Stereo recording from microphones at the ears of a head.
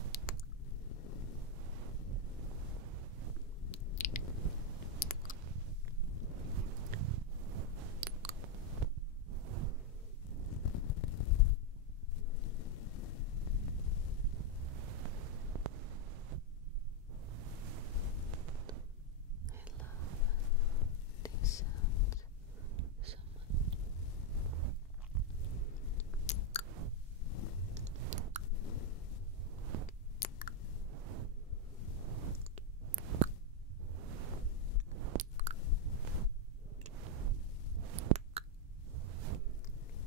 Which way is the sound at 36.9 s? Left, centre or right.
Right.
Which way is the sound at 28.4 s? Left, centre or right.
Left.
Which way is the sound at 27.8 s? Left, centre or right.
Right.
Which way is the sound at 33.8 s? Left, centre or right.
Right.